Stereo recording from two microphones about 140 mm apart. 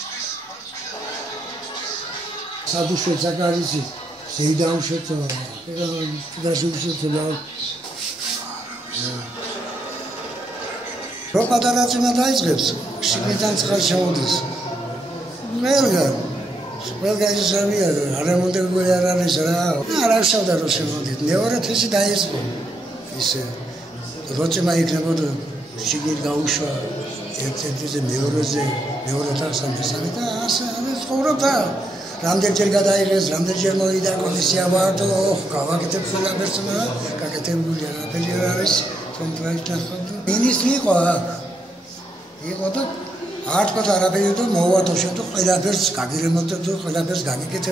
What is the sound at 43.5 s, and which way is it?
Speech, 5° left (ahead or behind).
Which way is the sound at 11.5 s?
Centre (ahead or behind).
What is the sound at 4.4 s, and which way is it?
Speech, 30° right (ahead or behind).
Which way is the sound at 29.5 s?
Centre (ahead or behind).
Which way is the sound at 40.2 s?
10° left (ahead or behind).